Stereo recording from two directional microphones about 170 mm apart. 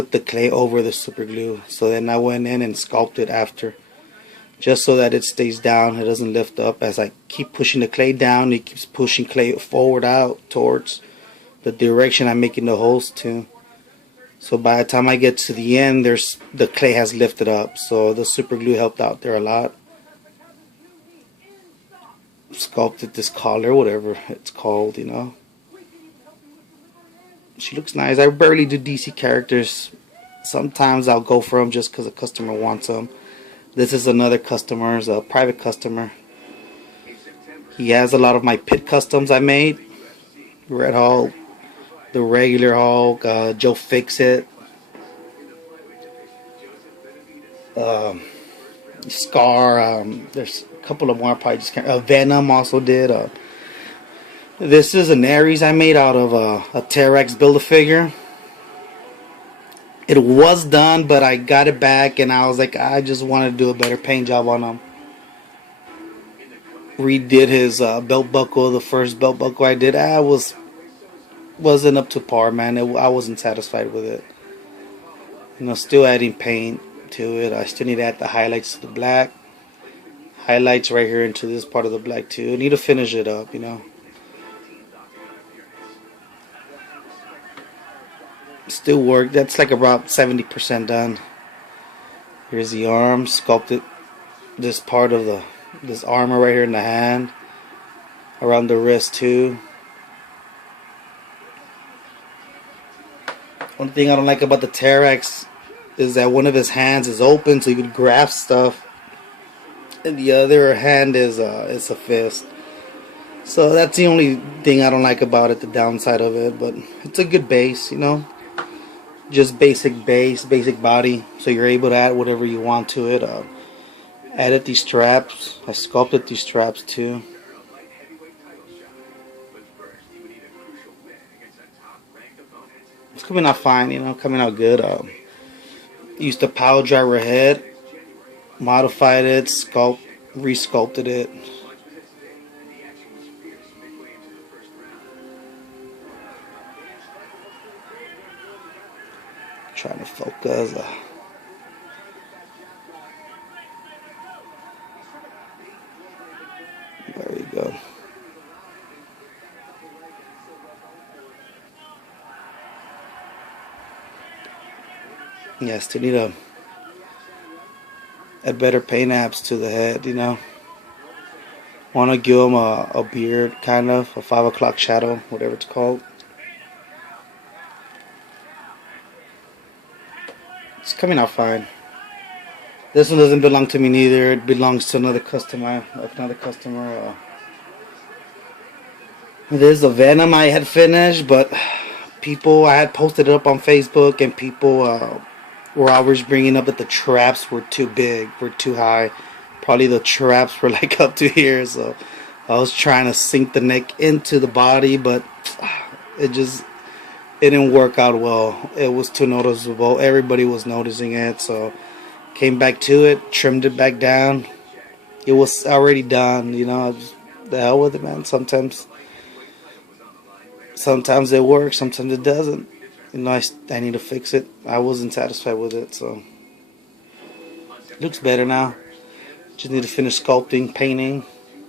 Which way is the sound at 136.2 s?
55° left (ahead or behind).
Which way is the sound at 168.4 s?
40° left (ahead or behind).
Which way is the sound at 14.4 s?
55° left (ahead or behind).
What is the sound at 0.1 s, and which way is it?
Speech, 45° left (ahead or behind).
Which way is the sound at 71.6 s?
45° left (ahead or behind).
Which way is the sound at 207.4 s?
45° left (ahead or behind).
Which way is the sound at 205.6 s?
55° left (ahead or behind).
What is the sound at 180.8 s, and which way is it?
Speech, 55° left (ahead or behind).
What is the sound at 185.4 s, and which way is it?
Speech, 55° left (ahead or behind).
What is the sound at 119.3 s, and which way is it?
Speech, 55° left (ahead or behind).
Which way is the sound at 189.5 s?
55° left (ahead or behind).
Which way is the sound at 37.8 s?
55° left (ahead or behind).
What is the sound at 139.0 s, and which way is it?
Speech, 50° left (ahead or behind).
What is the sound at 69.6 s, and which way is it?
Speech, 50° left (ahead or behind).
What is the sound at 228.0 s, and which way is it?
Speech, 40° left (ahead or behind).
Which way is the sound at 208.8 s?
45° left (ahead or behind).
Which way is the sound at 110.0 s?
55° left (ahead or behind).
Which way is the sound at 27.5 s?
45° left (ahead or behind).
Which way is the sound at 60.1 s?
60° left (ahead or behind).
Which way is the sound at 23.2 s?
50° left (ahead or behind).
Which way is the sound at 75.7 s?
45° left (ahead or behind).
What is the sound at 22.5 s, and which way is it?
Speech, 50° left (ahead or behind).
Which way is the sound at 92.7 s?
45° left (ahead or behind).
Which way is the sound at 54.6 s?
55° left (ahead or behind).